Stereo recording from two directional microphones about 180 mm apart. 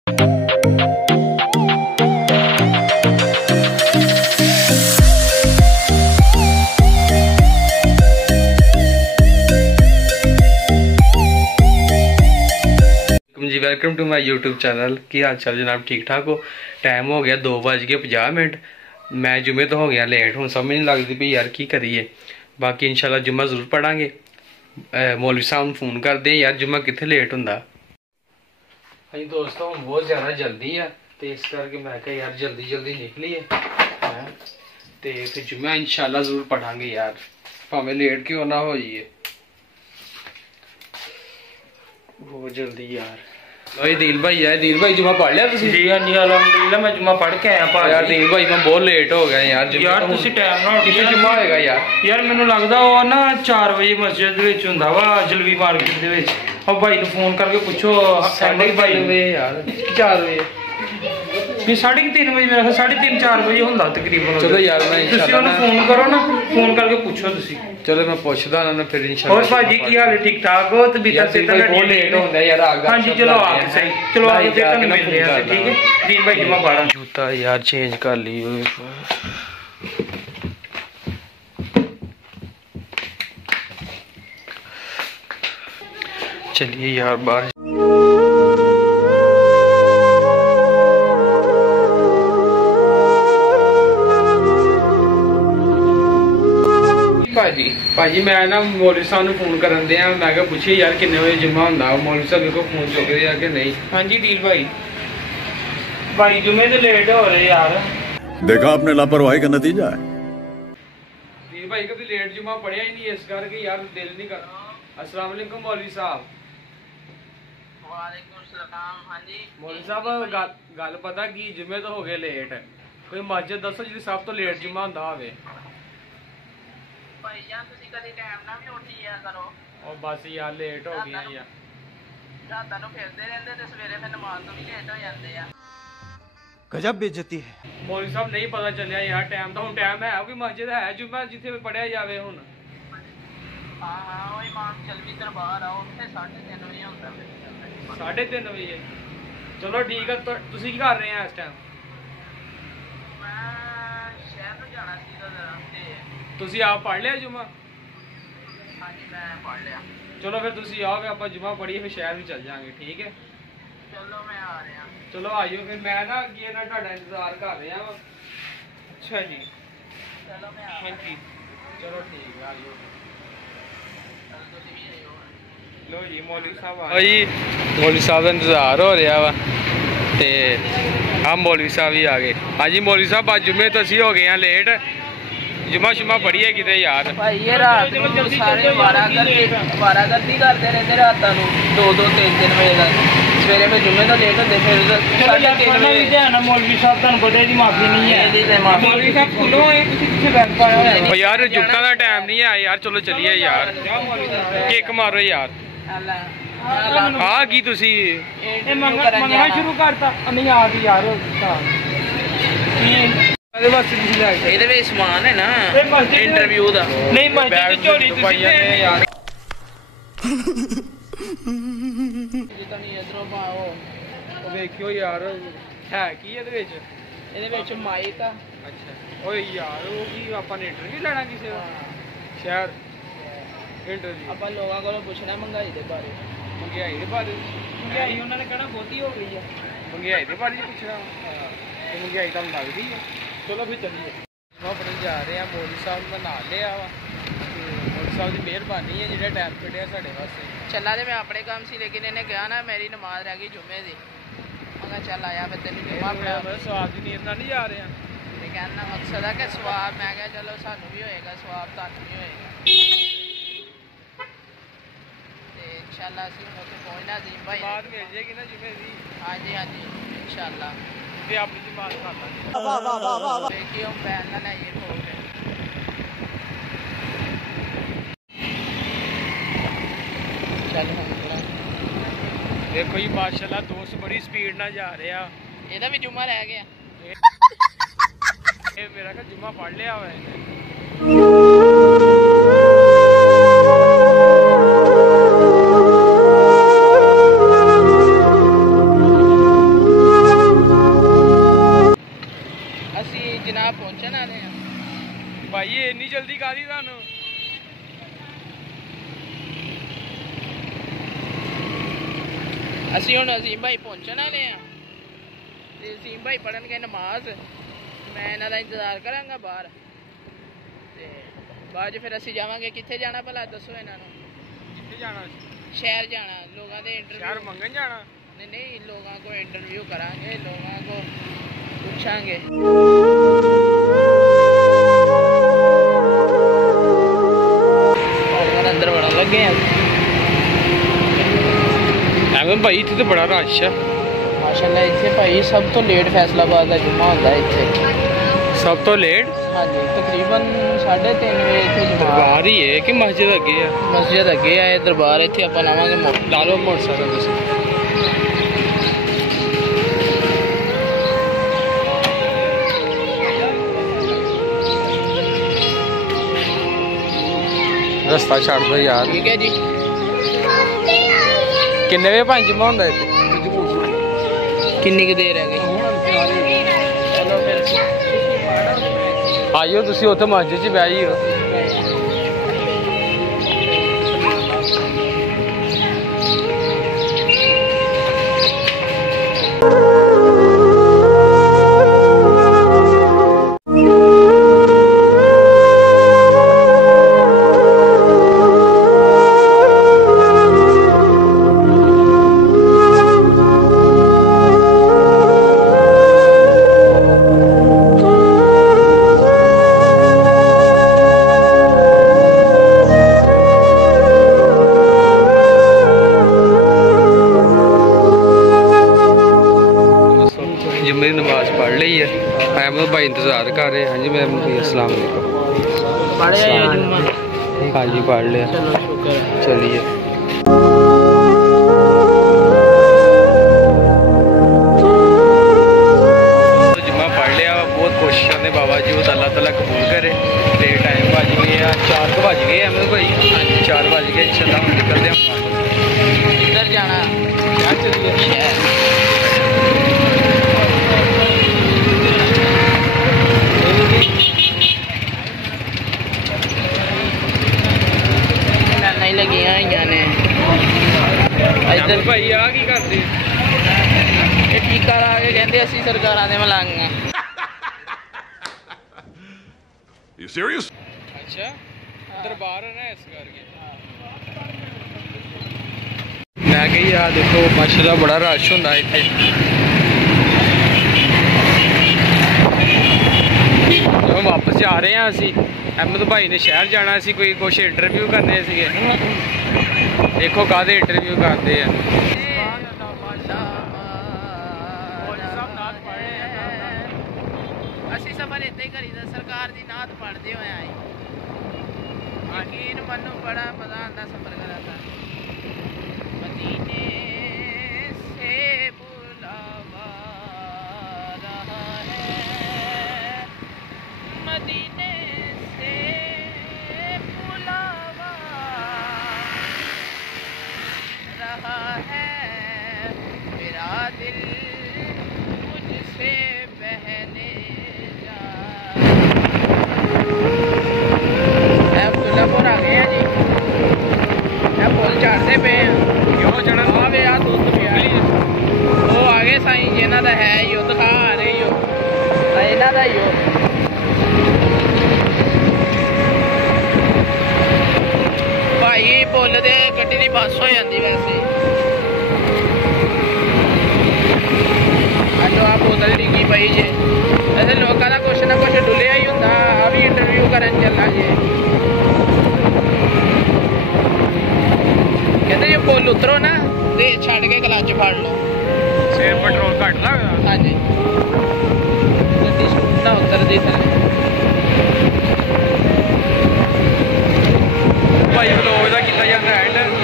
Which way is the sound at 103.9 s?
25° left (ahead or behind).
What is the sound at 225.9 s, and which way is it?
Speech, 5° left (ahead or behind).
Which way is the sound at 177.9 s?
15° right (ahead or behind).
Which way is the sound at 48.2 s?
5° left (ahead or behind).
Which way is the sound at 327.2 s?
10° right (ahead or behind).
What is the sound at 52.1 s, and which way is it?
A man's voice, 30° right (ahead or behind).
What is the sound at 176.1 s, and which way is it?
Speech, 20° left (ahead or behind).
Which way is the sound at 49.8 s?
25° right (ahead or behind).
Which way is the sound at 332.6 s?
Centre (ahead or behind).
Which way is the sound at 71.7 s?
10° left (ahead or behind).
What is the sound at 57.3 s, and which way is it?
A man's voice, 20° right (ahead or behind).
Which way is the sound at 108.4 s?
Centre (ahead or behind).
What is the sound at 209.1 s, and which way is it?
Speech, 35° right (ahead or behind).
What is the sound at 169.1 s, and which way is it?
Speech, 20° left (ahead or behind).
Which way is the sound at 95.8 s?
Centre (ahead or behind).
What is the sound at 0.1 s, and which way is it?
Music, centre (ahead or behind).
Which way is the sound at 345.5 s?
25° right (ahead or behind).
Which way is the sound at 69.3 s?
15° right (ahead or behind).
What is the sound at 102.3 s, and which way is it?
A man's voice, centre (ahead or behind).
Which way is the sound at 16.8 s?
5° left (ahead or behind).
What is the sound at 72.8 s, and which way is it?
A man's voice, 15° right (ahead or behind).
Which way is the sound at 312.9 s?
40° right (ahead or behind).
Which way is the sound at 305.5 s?
Centre (ahead or behind).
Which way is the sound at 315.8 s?
65° right (ahead or behind).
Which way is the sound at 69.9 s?
15° right (ahead or behind).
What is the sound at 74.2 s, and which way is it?
A man's voice, 15° left (ahead or behind).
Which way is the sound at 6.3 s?
Centre (ahead or behind).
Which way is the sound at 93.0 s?
Centre (ahead or behind).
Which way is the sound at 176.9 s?
5° right (ahead or behind).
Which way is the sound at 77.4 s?
25° right (ahead or behind).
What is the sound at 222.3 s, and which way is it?
Speech, centre (ahead or behind).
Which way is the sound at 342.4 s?
35° right (ahead or behind).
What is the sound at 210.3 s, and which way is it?
Speech, 30° left (ahead or behind).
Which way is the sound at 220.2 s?
Centre (ahead or behind).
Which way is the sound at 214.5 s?
15° right (ahead or behind).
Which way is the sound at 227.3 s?
35° right (ahead or behind).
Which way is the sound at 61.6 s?
25° right (ahead or behind).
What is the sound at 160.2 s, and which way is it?
A man's voice, centre (ahead or behind).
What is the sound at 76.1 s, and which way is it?
A man's voice, 10° right (ahead or behind).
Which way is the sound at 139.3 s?
Centre (ahead or behind).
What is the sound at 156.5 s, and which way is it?
A man's voice, centre (ahead or behind).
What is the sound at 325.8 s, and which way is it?
Speech, 50° right (ahead or behind).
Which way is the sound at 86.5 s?
5° left (ahead or behind).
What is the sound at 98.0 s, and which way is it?
A man's voice, 5° right (ahead or behind).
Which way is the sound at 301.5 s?
Centre (ahead or behind).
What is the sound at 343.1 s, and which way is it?
Speech, 40° right (ahead or behind).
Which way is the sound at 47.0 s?
10° right (ahead or behind).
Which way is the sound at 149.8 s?
5° right (ahead or behind).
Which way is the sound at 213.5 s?
15° left (ahead or behind).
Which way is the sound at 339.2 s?
45° right (ahead or behind).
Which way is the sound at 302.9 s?
60° right (ahead or behind).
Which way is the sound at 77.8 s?
Centre (ahead or behind).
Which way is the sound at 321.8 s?
65° right (ahead or behind).